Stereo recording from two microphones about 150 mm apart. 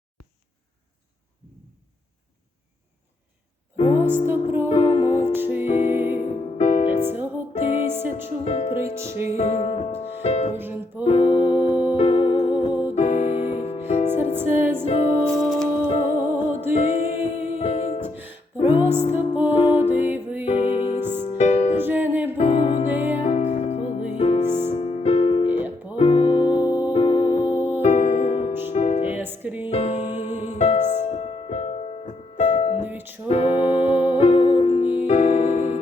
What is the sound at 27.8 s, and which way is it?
Music, 45° left (ahead or behind).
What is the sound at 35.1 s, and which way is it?
Music, 45° left (ahead or behind).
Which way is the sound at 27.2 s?
15° right (ahead or behind).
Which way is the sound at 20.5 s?
45° left (ahead or behind).